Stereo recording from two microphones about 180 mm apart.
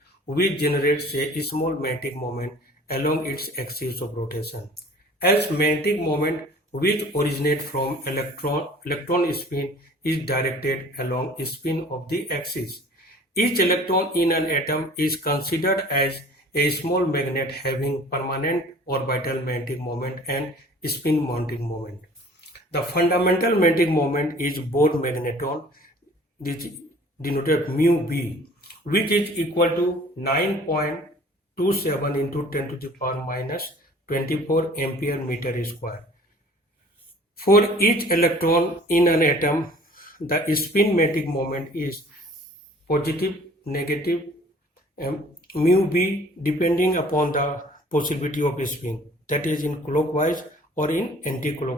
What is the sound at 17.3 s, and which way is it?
Speech, 60° left (ahead or behind).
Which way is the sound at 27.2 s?
55° left (ahead or behind).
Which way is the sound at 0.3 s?
60° left (ahead or behind).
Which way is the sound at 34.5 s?
55° left (ahead or behind).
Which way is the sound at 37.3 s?
55° left (ahead or behind).